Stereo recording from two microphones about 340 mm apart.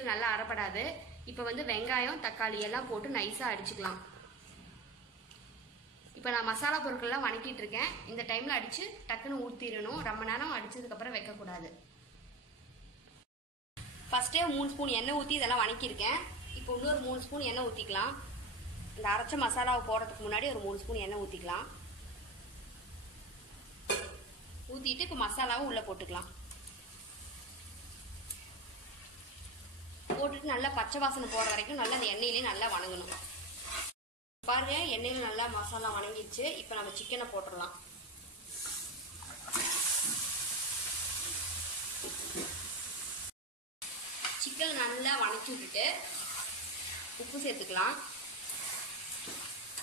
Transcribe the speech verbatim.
நல்லா அரைப்படாது. இப்போ வந்து வெங்காயம் தக்காளி எல்லாம் போட்டு நைஸா அடிச்சுக்கலாம். இப்போ நான் மசாலா பொருட்கள்லாம் வணக்கிட்டு இருக்கேன். இந்த டைம்ல அடிச்சு டக்குன்னு ஊற்றிடணும். ரொம்ப நேரம் அடிச்சதுக்கு அப்புறம் வைக்கக்கூடாது. ஃபர்ஸ்டே மூணு ஸ்பூன் எண்ணெய் ஊற்றி இதெல்லாம் வணக்கியிருக்கேன். இப்போ இன்னொரு மூணு ஸ்பூன் எண்ணெய் ஊற்றிக்கலாம். இந்த அரைச்ச மசாலாவை போடுறதுக்கு முன்னாடி ஒரு மூணு ஸ்பூன் எண்ணெய் ஊற்றிக்கலாம். ஊற்றிட்டு இப்போ மசாலாவை உள்ளே போட்டுக்கலாம். போட்டுட்டு நல்லா பச்சை வாசனை போகிற வரைக்கும் நல்லா அந்த எண்ணெயிலே நல்லா வணங்கணும். பாருங்க எண்ணெயில் நல்லா மசாலா வணங்கிடுச்சு. இப்போ நம்ம சிக்கனை போட்டுடலாம். சிக்கன் நல்லா வணக்கி விட்டுட்டு உப்பு சேர்த்துக்கலாம்.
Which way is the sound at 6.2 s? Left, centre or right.
Centre.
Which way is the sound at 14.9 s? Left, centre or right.
Centre.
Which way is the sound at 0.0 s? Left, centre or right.
Centre.